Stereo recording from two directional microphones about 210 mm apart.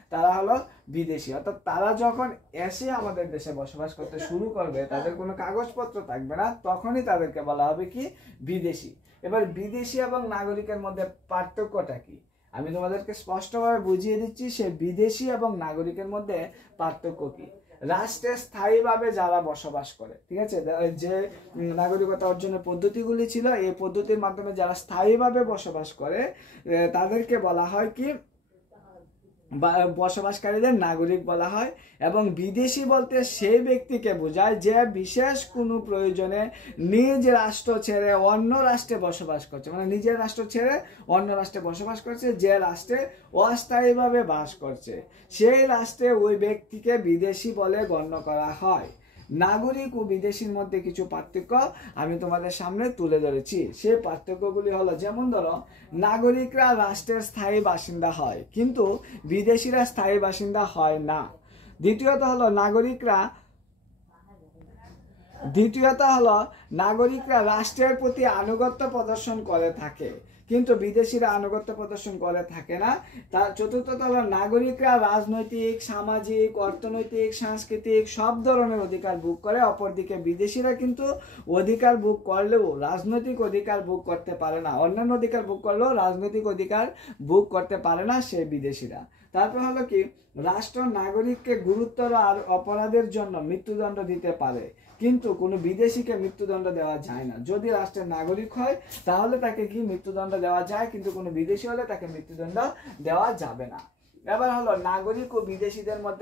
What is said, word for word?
তারা হলো বিদেশি, অর্থাৎ তারা যখন এসে আমাদের দেশে বসবাস করতে শুরু করবে, তাদের কোনো কাগজপত্র থাকবে না, তখনই তাদেরকে বলা হবে কি বিদেশি। এবার বিদেশি এবং নাগরিকের মধ্যে পার্থক্যটা কি আমি তোমাদেরকে স্পষ্টভাবে বুঝিয়ে দিচ্ছি। সে বিদেশি এবং নাগরিকের মধ্যে পার্থক্য কি। রাষ্ট্রে স্থায়ীভাবে যারা বসবাস করে, ঠিক আছে, যে নাগরিকতা অর্জনের পদ্ধতিগুলি ছিল, এই পদ্ধতির মাধ্যমে যারা স্থায়ীভাবে বসবাস করে তাদেরকে বলা হয় কি বসবাসকারীদের নাগরিক বলা হয়। এবং বিদেশি বলতে সেই ব্যক্তিকে বোঝায় যে বিশেষ কোনো প্রয়োজনে নিজ রাষ্ট্র ছেড়ে অন্য রাষ্ট্রে বসবাস করছে, মানে নিজের রাষ্ট্র ছেড়ে অন্য রাষ্ট্রে বসবাস করছে, যে রাষ্ট্রে অস্থায়ীভাবে বাস করছে সেই রাষ্ট্রে ওই ব্যক্তিকে বিদেশি বলে গণ্য করা হয়। নাগরিক ও বিদেশির মধ্যে কিছু পার্থক্য আমি তোমাদের সামনে তুলে ধরেছি। সেই পার্থক্যগুলি হলো, যেমন ধরো নাগরিকরা রাষ্ট্রের স্থায়ী বাসিন্দা হয় কিন্তু বিদেশিরা স্থায়ী বাসিন্দা হয় না। দ্বিতীয়ত হলো নাগরিকরা দ্বিতীয়ত হলো নাগরিকরা রাষ্ট্রের প্রতি আনুগত্য প্রদর্শন করে থাকে কিন্তু বিদেশিরা আনুগত্য প্রদর্শন করে থাকে না। তার চতুর্থত হলো নাগরিকরা রাজনৈতিক, সামাজিক, অর্থনৈতিক, সাংস্কৃতিক সব ধরনের অধিকার ভোগ করে, অপরদিকে বিদেশিরা কিন্তু অধিকার ভোগ করলেও রাজনৈতিক অধিকার ভোগ করতে পারে না, অন্যান্য অধিকার ভোগ করলেও রাজনৈতিক অধিকার ভোগ করতে পারে না সে বিদেশিরা। তারপর হলো কি রাষ্ট্র নাগরিককে গুরুতর আর অপরাধের জন্য মৃত্যুদণ্ড দিতে পারে কিন্তু কোনো বিদেশিকে মৃত্যুদণ্ড দেওয়া যায় না। যদি রাষ্ট্রের নাগরিক হয় তাহলে তাকে কি মৃত্যুদণ্ড দেওয়া যায়, কিন্তু কোনো বিদেশি হলে তাকে মৃত্যুদণ্ড দেওয়া যাবে না। এবার হলো নাগরিক ও বিদেশিদের মধ্যে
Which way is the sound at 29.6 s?
35° left (ahead or behind).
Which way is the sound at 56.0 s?
45° left (ahead or behind).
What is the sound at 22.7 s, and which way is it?
Speech, 40° left (ahead or behind).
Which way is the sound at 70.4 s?
35° left (ahead or behind).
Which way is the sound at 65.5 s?
30° left (ahead or behind).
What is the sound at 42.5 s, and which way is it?
Speech, 45° left (ahead or behind).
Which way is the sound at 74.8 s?
40° left (ahead or behind).